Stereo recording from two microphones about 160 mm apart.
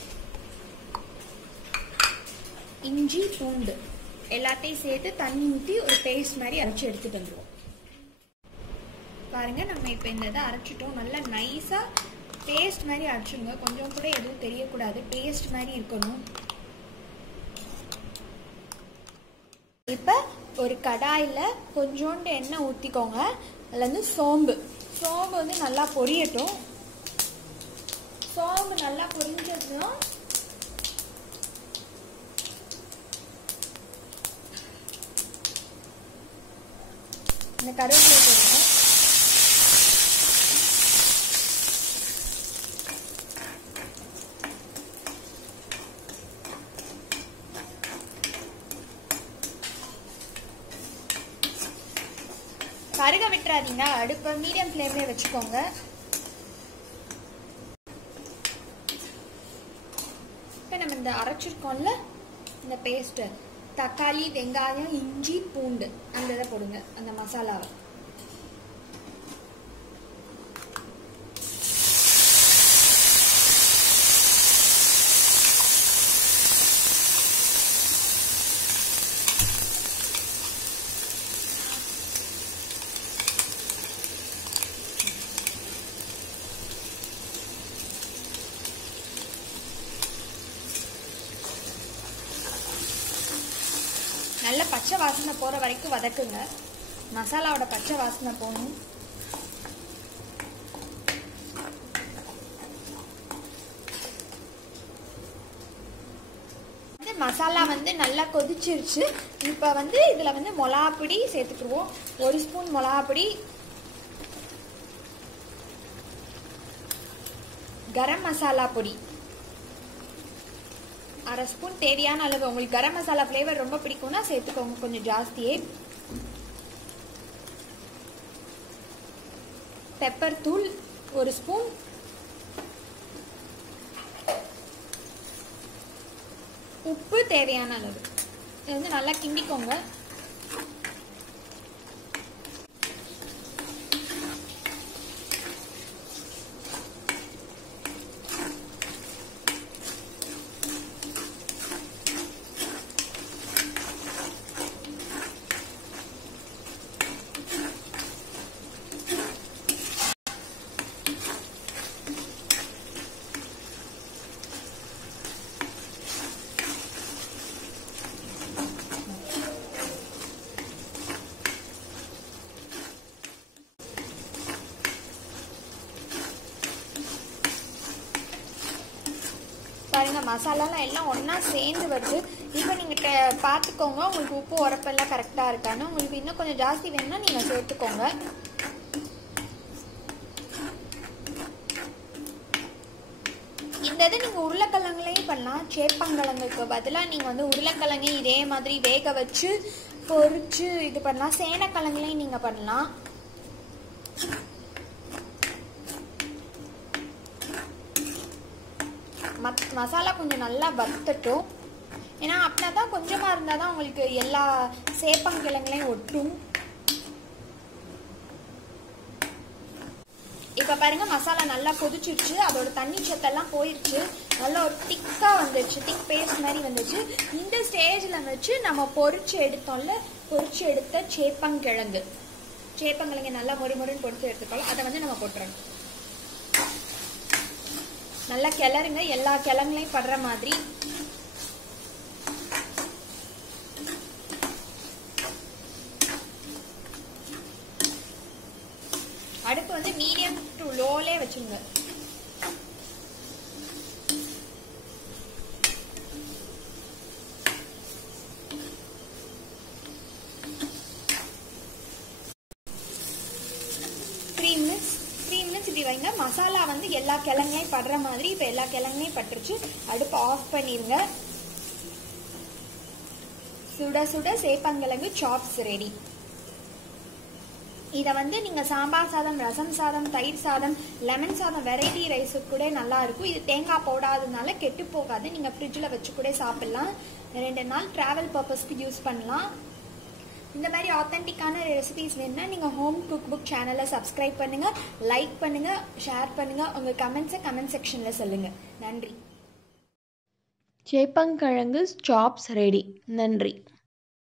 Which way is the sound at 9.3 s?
70° right (ahead or behind).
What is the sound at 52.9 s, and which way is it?
A woman's voice, 20° right (ahead or behind).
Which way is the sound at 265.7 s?
45° right (ahead or behind).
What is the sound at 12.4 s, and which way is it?
Cutlery, 65° right (ahead or behind).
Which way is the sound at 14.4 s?
65° right (ahead or behind).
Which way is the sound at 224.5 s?
30° right (ahead or behind).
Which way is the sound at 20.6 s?
30° right (ahead or behind).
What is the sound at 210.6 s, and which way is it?
A woman's voice, 25° right (ahead or behind).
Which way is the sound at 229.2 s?
30° right (ahead or behind).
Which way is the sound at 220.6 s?
35° right (ahead or behind).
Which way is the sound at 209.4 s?
25° right (ahead or behind).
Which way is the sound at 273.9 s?
40° right (ahead or behind).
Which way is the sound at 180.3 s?
25° right (ahead or behind).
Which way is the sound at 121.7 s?
35° right (ahead or behind).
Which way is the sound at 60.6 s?
40° right (ahead or behind).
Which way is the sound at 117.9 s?
30° right (ahead or behind).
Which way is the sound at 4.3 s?
60° right (ahead or behind).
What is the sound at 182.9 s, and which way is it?
Speech, 25° right (ahead or behind).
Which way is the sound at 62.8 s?
50° right (ahead or behind).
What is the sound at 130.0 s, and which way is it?
A woman's voice, 30° right (ahead or behind).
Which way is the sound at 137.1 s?
30° right (ahead or behind).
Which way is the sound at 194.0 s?
25° right (ahead or behind).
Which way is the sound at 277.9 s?
35° right (ahead or behind).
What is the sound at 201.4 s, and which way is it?
A woman's voice, 30° right (ahead or behind).